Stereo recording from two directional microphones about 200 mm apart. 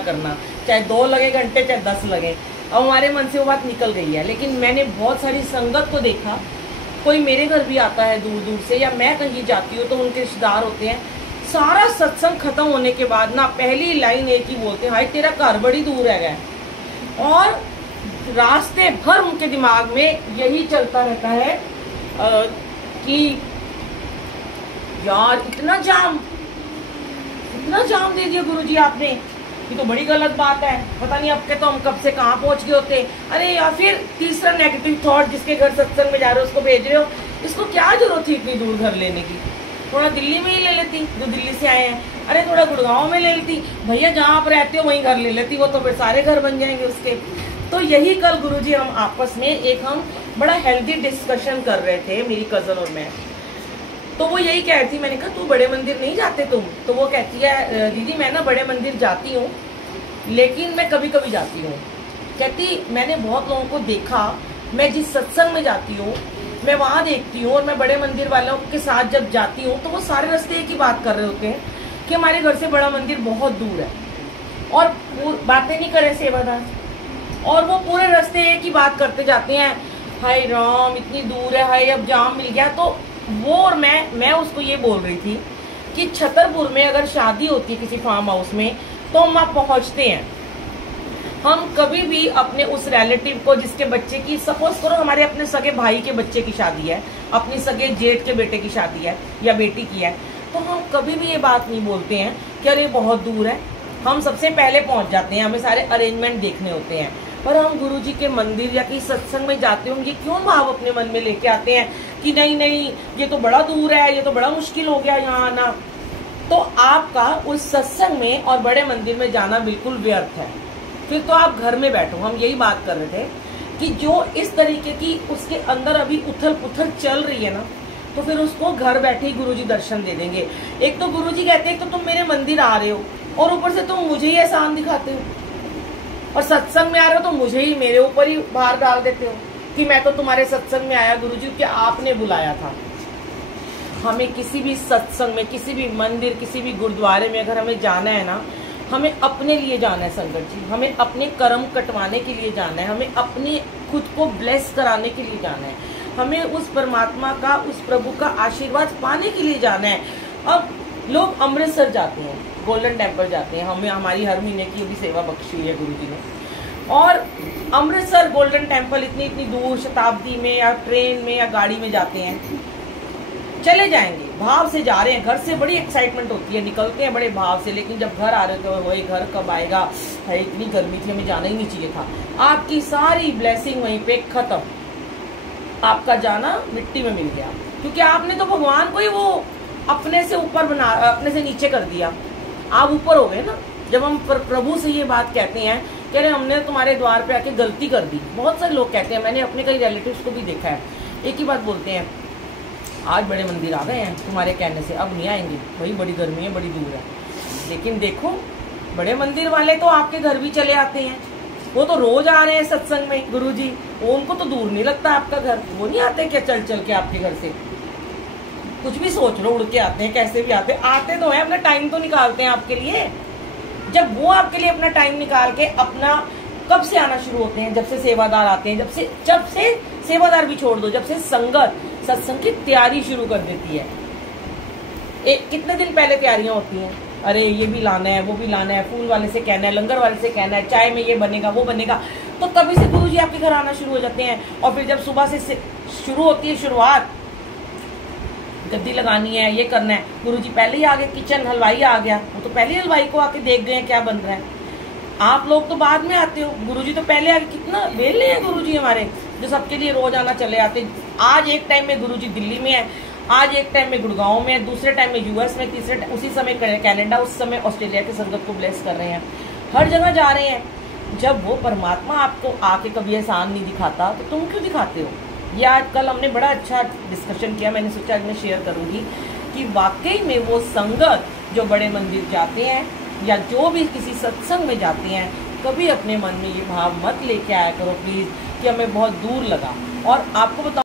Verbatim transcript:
करना, चाहे दो लगे घंटे चाहे दस लगे। अब हमारे मन से वो बात निकल गई है। लेकिन मैंने बहुत सारी संगत को देखा, कोई मेरे घर भी आता है दूर दूर से, या मैं कहीं जाती हूँ तो उनके रिश्तेदार होते हैं, सारा सत्संग खत्म होने के बाद ना पहली लाइन एक ही बोलते हैं, हाय तेरा घर बड़ी दूर है। और रास्ते भर उनके दिमाग में यही चलता रहता है आ, कि यार इतना जाम इतना जाम दे दिया गुरुजी आपने, ये तो बड़ी गलत बात है, पता नहीं अब के तो हम कब से कहाँ पहुंच गए होते। अरे या फिर तीसरा नेगेटिव थॉट, जिसके घर सत्संग में जा रहे हो उसको भेज रहे हो, इसको क्या जरूरत थी इतनी दूर घर लेने की, थोड़ा दिल्ली में ही ले लेती जो दिल्ली से आए हैं, अरे थोड़ा गुड़गांव में ले लेती, भैया जहाँ आप रहते हो वहीं घर ले लेती, वो तो फिर सारे घर बन जाएंगे उसके। तो यही कल गुरुजी हम आपस में एक हम बड़ा हेल्दी डिस्कशन कर रहे थे, मेरी कजन और मैं। तो वो यही कह रही थी, मैंने कहा तू बड़े मंदिर नहीं जाते तुम? तो वो कहती है दीदी मैं ना बड़े मंदिर जाती हूँ, लेकिन मैं कभी कभी जाती हूँ। कहती मैंने बहुत लोगों को देखा, मैं जिस सत्संग में जाती हूँ मैं वहाँ देखती हूँ, और मैं बड़े मंदिर वालों के साथ जब जाती हूँ तो वो सारे रास्ते एक ही बात कर रहे होते हैं कि हमारे घर से बड़ा मंदिर बहुत दूर है, और बातें नहीं करे सेवादार, और वो पूरे रास्ते एक ही बात करते जाते हैं, हाय राम इतनी दूर है, हाय अब जाम मिल गया। तो वो और मैं मैं उसको ये बोल रही थी कि छतरपुर में अगर शादी होती है किसी फार्म हाउस में तो हम वहाँ पहुँचते हैं, हम कभी भी अपने उस रिलेटिव को जिसके बच्चे की, सपोज करो हमारे अपने सगे भाई के बच्चे की शादी है, अपनी सगे जेठ के बेटे की शादी है या बेटी की है, तो हम कभी भी ये बात नहीं बोलते हैं कि अरे बहुत दूर है। हम सबसे पहले पहुंच जाते हैं, हमें सारे अरेंजमेंट देखने होते हैं। पर हम गुरुजी के मंदिर या किसी सत्संग में जाते हैं, ये क्यों भाव अपने मन में लेके आते हैं कि नहीं नहीं ये तो बड़ा दूर है, ये तो बड़ा मुश्किल हो गया यहाँ आना। तो आपका उस सत्संग में और बड़े मंदिर में जाना बिल्कुल व्यर्थ है, फिर तो आप घर में बैठो। हम यही बात कर रहे थे कि जो इस तरीके की उसके अंदर अभी उथल पुथल चल रही है ना, तो फिर उसको घर बैठे ही गुरुजी दर्शन दे देंगे। एक तो गुरुजी कहते हैं तो तुम मेरे मंदिर आ रहे हो और ऊपर से तुम मुझे ही एहसान दिखाते हो, और सत्संग में आ रहे हो तो मुझे ही मेरे ऊपर ही भार डाल देते हो कि मैं तो तुम्हारे सत्संग में आया गुरुजी कि आपने बुलाया था। हमें किसी भी सत्संग में, किसी भी मंदिर, किसी भी गुरुद्वारे में अगर हमें जाना है ना, हमें अपने लिए जाना है संगत जी, हमें अपने कर्म कटवाने के लिए जाना है, हमें अपने खुद को ब्लेस कराने के लिए जाना है, हमें उस परमात्मा का, उस प्रभु का आशीर्वाद पाने के लिए जाना है। अब लोग अमृतसर जाते हैं, गोल्डन टेम्पल जाते हैं, हमें हमारी हर महीने की भी सेवा बख्शी हुई है गुरुजी ने, और अमृतसर गोल्डन टेम्पल इतनी इतनी दूर शताब्दी में या ट्रेन में या गाड़ी में जाते हैं, चले जाएंगे, भाव से जा रहे हैं, घर से बड़ी एक्साइटमेंट होती है, निकलते हैं बड़े भाव से, लेकिन जब घर आ रहे हो तो घर कब आएगा, है इतनी गर्मी थी हमें जाना ही नहीं चाहिए था। आपकी सारी ब्लेसिंग वहीं पे खत्म, आपका जाना मिट्टी में मिल गया, क्योंकि आपने तो भगवान को ही वो अपने से ऊपर बना, अपने से नीचे कर दिया, आप ऊपर हो गए ना। जब हम प्रभु से ये बात कहते हैं कि अरे हमने तुम्हारे द्वार पे आके गलती कर दी, बहुत सारे लोग कहते हैं, मैंने अपने कई रिलेटिव्स को भी देखा है, एक ही बात बोलते हैं, आज बड़े मंदिर आ गए हैं तुम्हारे कहने से, अब नहीं आएंगे, भाई बड़ी गर्मी है, बड़ी दूर है। लेकिन देखो बड़े मंदिर वाले तो आपके घर भी चले आते हैं, वो तो रोज आ रहे हैं सत्संग में गुरुजी, उनको तो दूर नहीं लगता आपका घर, वो नहीं आते क्या चल चल के आपके घर से, कुछ भी सोच लो, उड़ के आते हैं, कैसे भी आते हैं, आते तो है, अपना टाइम तो निकालते हैं आपके लिए। जब वो आपके लिए अपना टाइम निकाल के अपना, कब से आना शुरू होते हैं, जब से सेवादार आते हैं, जब से जब से सेवादार भी छोड़ दो, जब से संगत सत्संग की तैयारी शुरू कर देती है। एक कितने दिन पहले तैयारियां होती हैं, अरे ये भी लाना है, वो भी लाना है, फूल वाले से कहना है, लंगर वाले से कहना है, चाय में ये बनेगा वो बनेगा, तो तभी से गुरुजी आपके घर आना शुरू हो जाते हैं। और फिर जब सुबह से शुरू होती है शुरुआत, गद्दी लगानी है, ये करना है, गुरुजी पहले ही आ गए, किचन हलवाई आ गया, वो तो पहले हलवाई को आके देख गए क्या बन रहा है। आप लोग तो बाद में आते हो, गुरुजी तो पहले आके, कितना वेले हैं गुरुजी हमारे, जो सबके लिए रोज आना चले आते। आज एक टाइम में गुरुजी दिल्ली में है, आज एक टाइम में गुड़गांव में है, दूसरे टाइम में यूएस में, तीसरे उसी समय कनाडा, उस समय ऑस्ट्रेलिया के संगत को ब्लेस कर रहे हैं, हर जगह जा रहे हैं। जब वो परमात्मा आपको आके कभी एहसान नहीं दिखाता तो तुम क्यों दिखाते हो? ये आज कल हमने बड़ा अच्छा डिस्कशन किया, मैंने सोचा आज मैं शेयर करूंगी कि वाकई में वो संगत जो बड़े मंदिर जाते हैं या जो भी किसी सत्संग में जाते हैं, कभी अपने मन में ये भाव मत लेके आया करो प्लीज कि हमें बहुत दूर लगा। और आपको बताऊं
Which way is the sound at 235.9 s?
20° left (ahead or behind).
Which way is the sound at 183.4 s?
20° left (ahead or behind).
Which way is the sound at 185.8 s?
20° left (ahead or behind).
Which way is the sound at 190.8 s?
20° left (ahead or behind).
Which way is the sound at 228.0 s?
20° left (ahead or behind).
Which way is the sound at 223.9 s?
20° left (ahead or behind).